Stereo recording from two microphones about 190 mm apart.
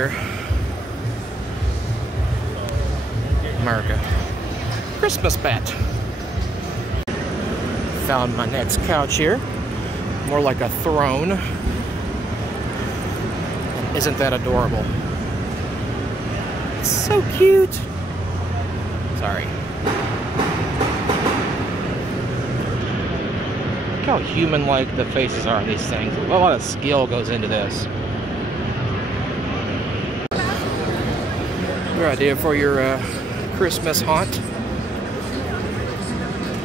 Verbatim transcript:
America. Christmas bat. Found my next couch here. More like a throne. Isn't that adorable? It's so cute. Sorry. Look how human-like the faces are on these things. A lot of skill goes into this. Good idea for your uh, Christmas haunt.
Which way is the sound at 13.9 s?
15° left (ahead or behind).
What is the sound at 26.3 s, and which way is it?
Speech, 10° right (ahead or behind).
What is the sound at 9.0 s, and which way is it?
Speech, 10° left (ahead or behind).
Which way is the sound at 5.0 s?
5° right (ahead or behind).